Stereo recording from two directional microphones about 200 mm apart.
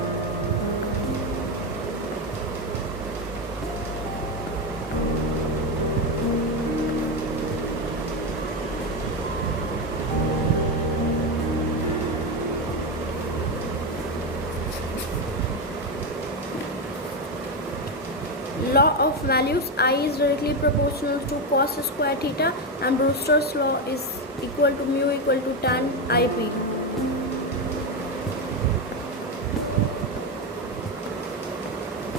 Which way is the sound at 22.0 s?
50° left (ahead or behind).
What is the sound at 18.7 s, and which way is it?
A woman's voice, 50° left (ahead or behind).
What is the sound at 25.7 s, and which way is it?
A woman's voice, 50° left (ahead or behind).